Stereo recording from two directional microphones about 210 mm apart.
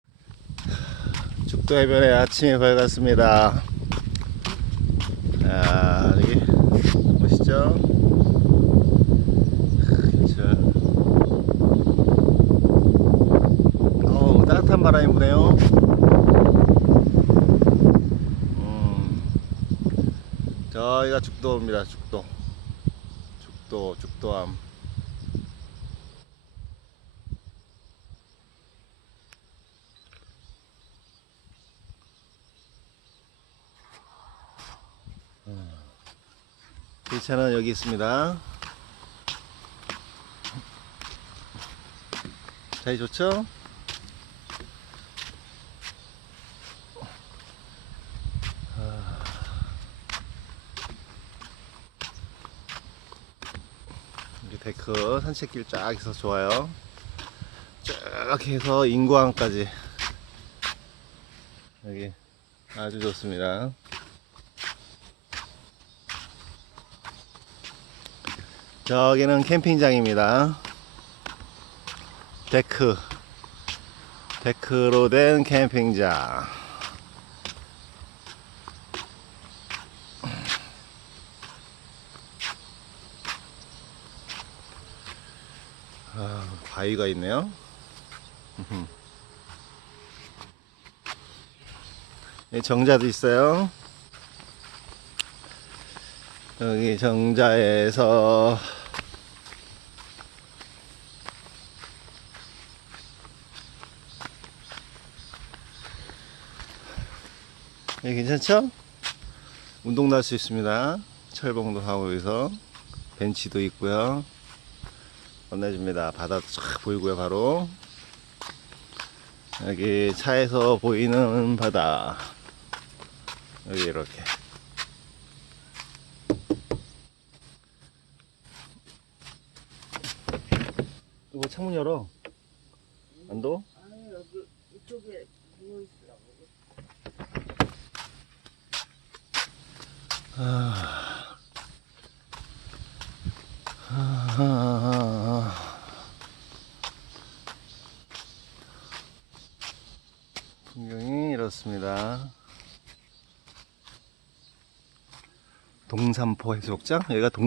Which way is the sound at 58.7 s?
25° right (ahead or behind).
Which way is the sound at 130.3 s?
40° right (ahead or behind).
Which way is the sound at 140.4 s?
25° right (ahead or behind).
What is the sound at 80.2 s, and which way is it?
Vehicle, 25° right (ahead or behind).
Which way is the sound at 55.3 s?
20° right (ahead or behind).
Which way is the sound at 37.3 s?
25° right (ahead or behind).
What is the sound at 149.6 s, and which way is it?
Cricket, 5° left (ahead or behind).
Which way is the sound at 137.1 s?
30° right (ahead or behind).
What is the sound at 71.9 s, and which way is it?
Walk, centre (ahead or behind).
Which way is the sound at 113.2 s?
25° right (ahead or behind).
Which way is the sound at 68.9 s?
30° right (ahead or behind).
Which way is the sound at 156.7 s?
40° right (ahead or behind).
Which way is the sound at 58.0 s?
25° right (ahead or behind).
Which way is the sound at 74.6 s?
25° right (ahead or behind).